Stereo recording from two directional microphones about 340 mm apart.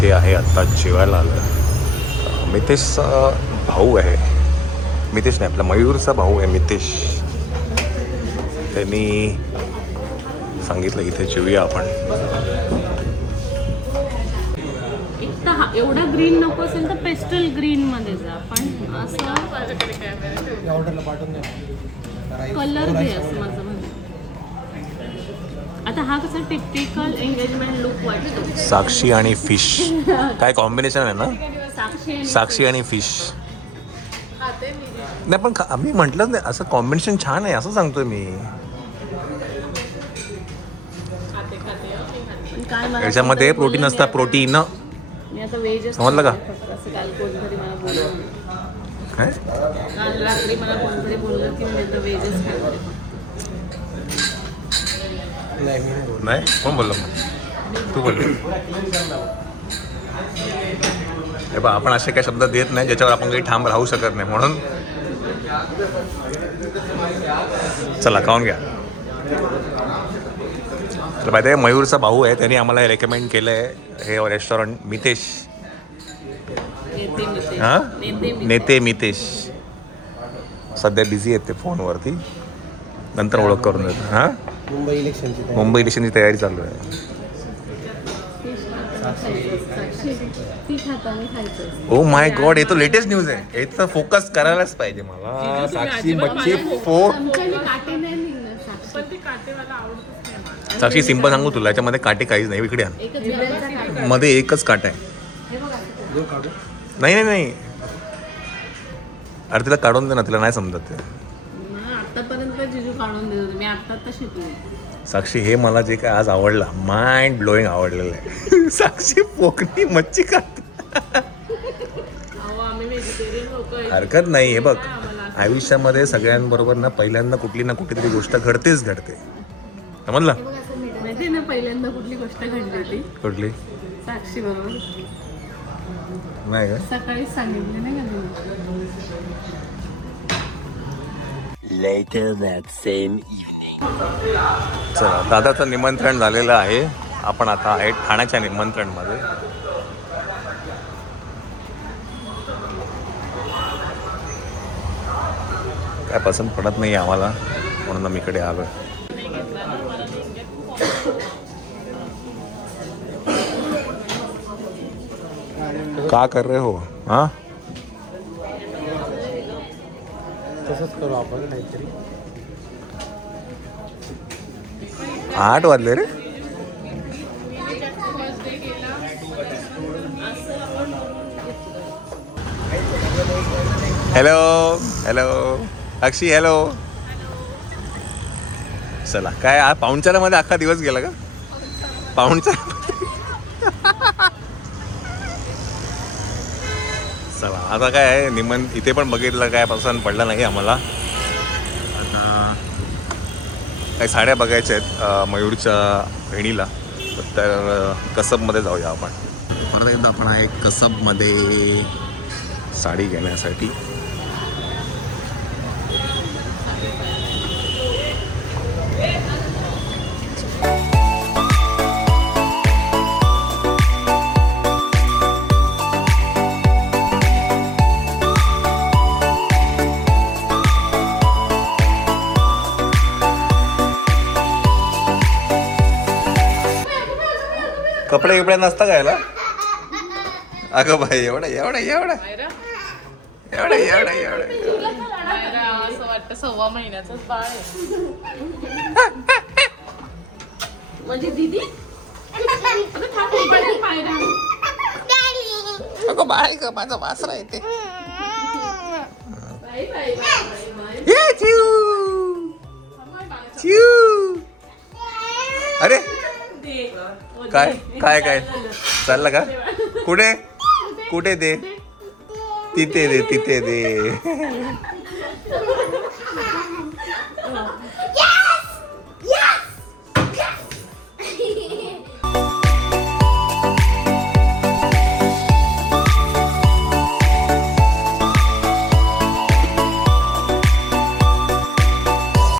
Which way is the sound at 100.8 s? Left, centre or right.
Centre.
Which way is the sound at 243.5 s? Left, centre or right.
Centre.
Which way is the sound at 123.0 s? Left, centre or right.
Centre.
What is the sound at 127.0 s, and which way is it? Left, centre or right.
Speech, centre.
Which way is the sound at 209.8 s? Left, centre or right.
Centre.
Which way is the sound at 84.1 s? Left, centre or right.
Centre.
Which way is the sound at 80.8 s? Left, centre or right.
Centre.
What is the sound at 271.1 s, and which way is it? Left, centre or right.
Speech, centre.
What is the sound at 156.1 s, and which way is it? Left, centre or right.
A man's voice, centre.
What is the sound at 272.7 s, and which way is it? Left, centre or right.
Speech, centre.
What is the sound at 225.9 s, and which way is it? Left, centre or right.
Music, centre.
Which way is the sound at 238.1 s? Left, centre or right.
Centre.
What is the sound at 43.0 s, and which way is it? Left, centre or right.
Speech, centre.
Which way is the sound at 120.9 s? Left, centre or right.
Centre.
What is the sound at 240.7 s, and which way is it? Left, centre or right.
A man's voice, centre.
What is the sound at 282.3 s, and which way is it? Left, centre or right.
Music, centre.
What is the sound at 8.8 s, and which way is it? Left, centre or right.
A man's voice, centre.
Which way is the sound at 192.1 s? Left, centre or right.
Centre.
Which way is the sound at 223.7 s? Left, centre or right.
Centre.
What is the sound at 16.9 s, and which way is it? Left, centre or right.
A man's voice, centre.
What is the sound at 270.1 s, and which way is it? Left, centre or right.
Music, centre.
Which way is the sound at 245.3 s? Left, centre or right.
Right.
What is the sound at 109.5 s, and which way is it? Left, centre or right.
Speech, centre.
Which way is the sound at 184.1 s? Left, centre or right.
Centre.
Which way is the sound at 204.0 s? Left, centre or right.
Centre.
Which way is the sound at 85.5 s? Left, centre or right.
Centre.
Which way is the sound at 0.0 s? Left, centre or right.
Centre.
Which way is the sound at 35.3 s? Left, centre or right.
Centre.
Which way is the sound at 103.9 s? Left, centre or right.
Centre.